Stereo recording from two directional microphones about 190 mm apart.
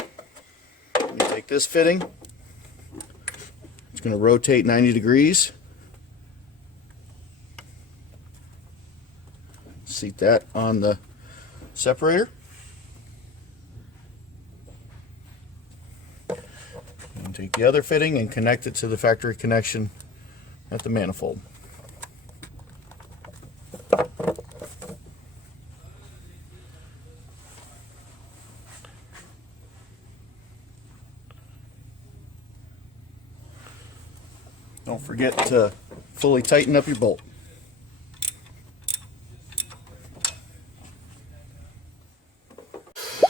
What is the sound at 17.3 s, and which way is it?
Speech, 50° left (ahead or behind).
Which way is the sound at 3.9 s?
45° left (ahead or behind).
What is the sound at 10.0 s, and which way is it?
Speech, 50° left (ahead or behind).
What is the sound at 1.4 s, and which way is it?
Speech, 50° left (ahead or behind).